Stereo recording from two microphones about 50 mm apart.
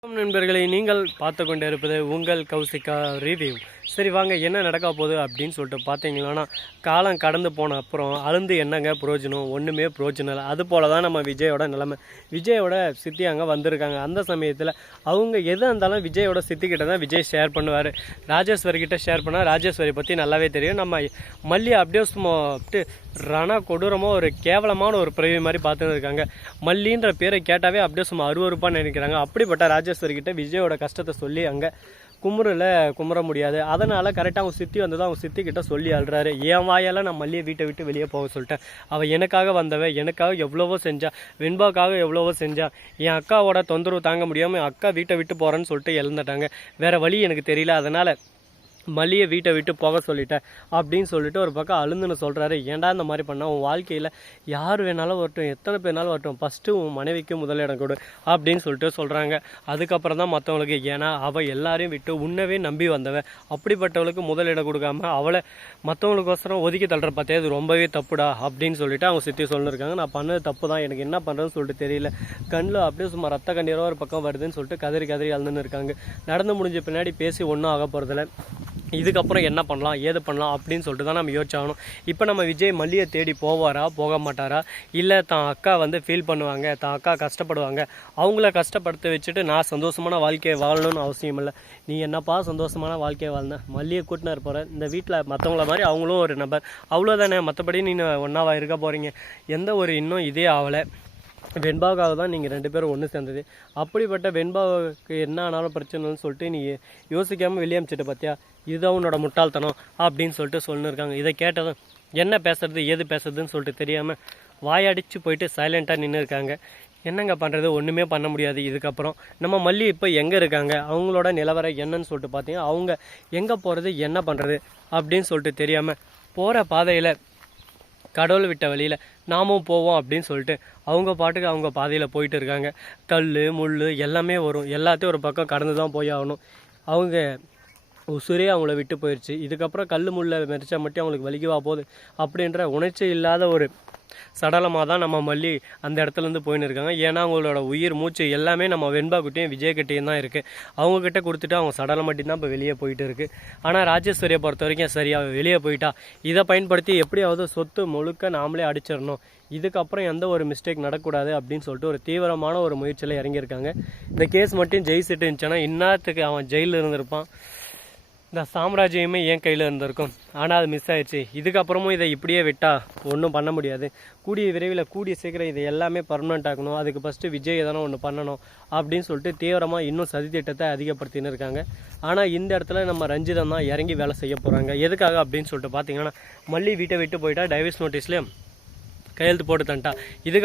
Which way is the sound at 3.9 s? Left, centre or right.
Left.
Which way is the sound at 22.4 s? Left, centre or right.
Centre.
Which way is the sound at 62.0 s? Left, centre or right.
Centre.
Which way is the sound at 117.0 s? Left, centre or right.
Left.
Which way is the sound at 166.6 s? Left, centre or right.
Left.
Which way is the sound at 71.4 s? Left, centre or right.
Left.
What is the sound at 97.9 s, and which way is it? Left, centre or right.
Speech, left.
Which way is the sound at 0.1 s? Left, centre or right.
Centre.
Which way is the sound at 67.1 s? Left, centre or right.
Centre.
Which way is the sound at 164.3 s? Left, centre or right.
Left.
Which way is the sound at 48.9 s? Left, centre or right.
Left.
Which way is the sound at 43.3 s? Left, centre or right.
Centre.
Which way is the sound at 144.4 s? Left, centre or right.
Centre.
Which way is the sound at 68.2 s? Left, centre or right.
Left.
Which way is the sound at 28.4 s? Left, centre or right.
Left.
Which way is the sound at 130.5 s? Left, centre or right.
Left.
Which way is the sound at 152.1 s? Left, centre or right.
Left.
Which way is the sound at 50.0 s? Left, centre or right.
Left.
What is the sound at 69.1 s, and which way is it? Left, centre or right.
A man's voice, left.